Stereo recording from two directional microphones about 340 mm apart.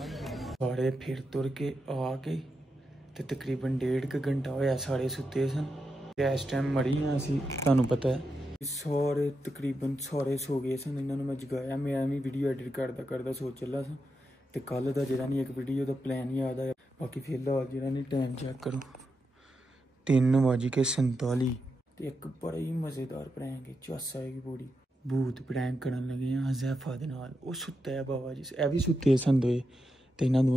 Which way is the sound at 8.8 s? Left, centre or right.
Centre.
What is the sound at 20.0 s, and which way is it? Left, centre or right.
Speech, centre.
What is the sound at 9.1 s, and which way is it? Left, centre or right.
Speech, centre.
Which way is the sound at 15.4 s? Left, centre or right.
Centre.